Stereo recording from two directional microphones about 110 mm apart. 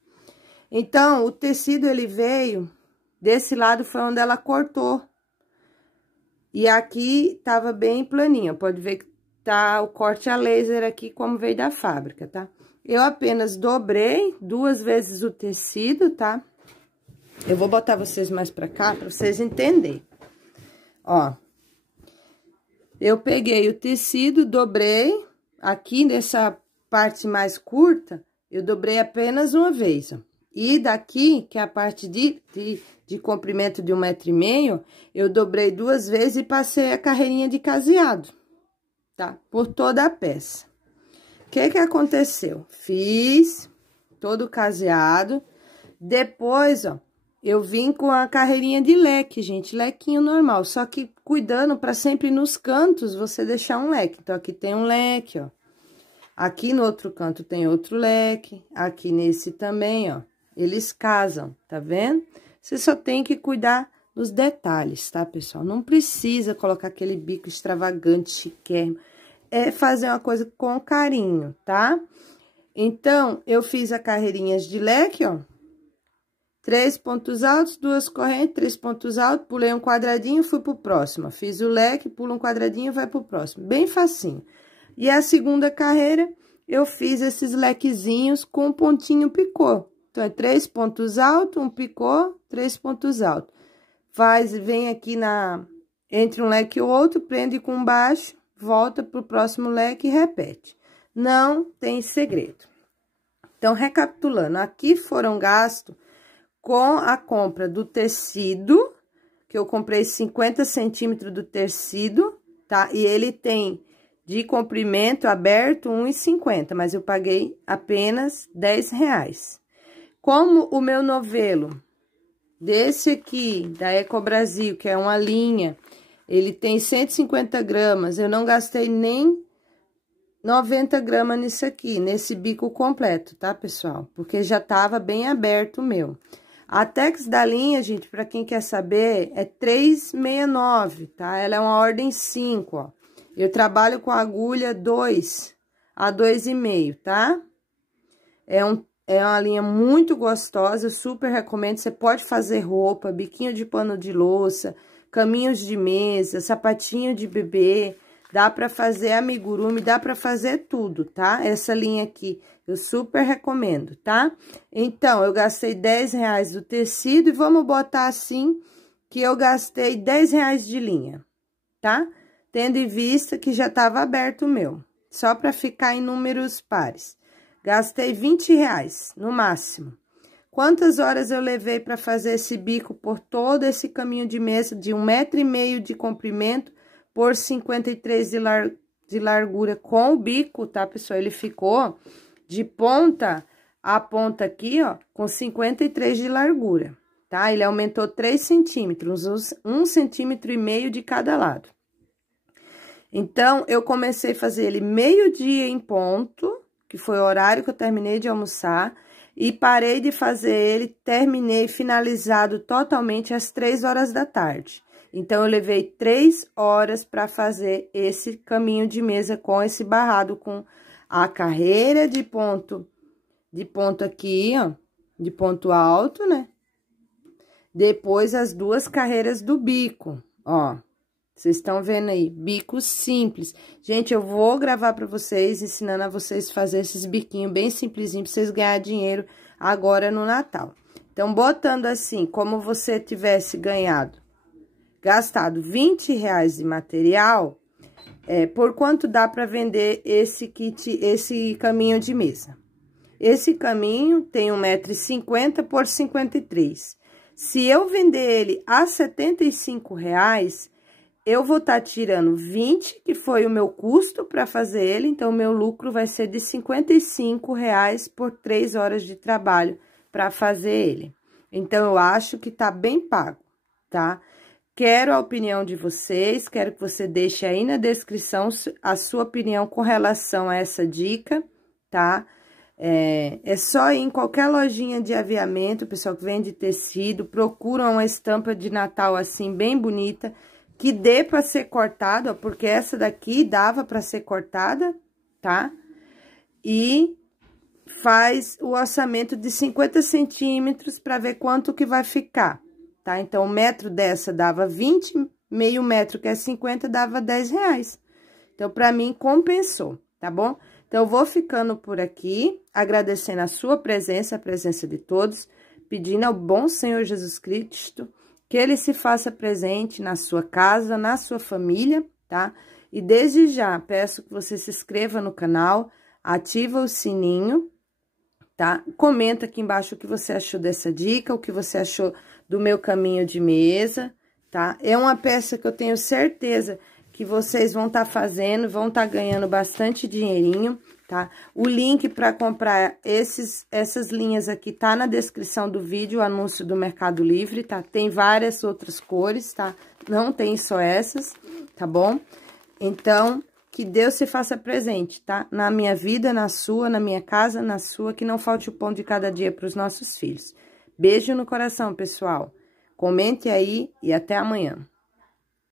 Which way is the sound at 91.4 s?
35° left (ahead or behind).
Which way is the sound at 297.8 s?
15° left (ahead or behind).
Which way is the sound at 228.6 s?
20° left (ahead or behind).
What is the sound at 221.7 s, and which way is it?
Speech, 30° left (ahead or behind).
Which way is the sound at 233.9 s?
15° left (ahead or behind).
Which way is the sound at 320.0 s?
25° left (ahead or behind).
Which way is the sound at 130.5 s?
30° left (ahead or behind).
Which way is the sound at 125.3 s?
50° left (ahead or behind).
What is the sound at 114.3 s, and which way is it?
Speech, 15° left (ahead or behind).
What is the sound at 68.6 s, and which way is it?
Speech, 20° left (ahead or behind).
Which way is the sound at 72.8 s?
40° left (ahead or behind).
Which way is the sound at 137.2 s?
25° left (ahead or behind).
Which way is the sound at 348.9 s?
30° left (ahead or behind).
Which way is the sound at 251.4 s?
20° left (ahead or behind).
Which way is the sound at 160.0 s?
30° left (ahead or behind).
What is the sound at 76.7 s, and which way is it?
Speech, 30° left (ahead or behind).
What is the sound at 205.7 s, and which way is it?
Speech, 20° left (ahead or behind).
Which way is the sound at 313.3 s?
15° left (ahead or behind).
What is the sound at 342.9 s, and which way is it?
Speech, 25° left (ahead or behind).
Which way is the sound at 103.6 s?
25° left (ahead or behind).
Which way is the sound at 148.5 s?
25° left (ahead or behind).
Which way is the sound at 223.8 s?
35° left (ahead or behind).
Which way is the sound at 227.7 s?
30° left (ahead or behind).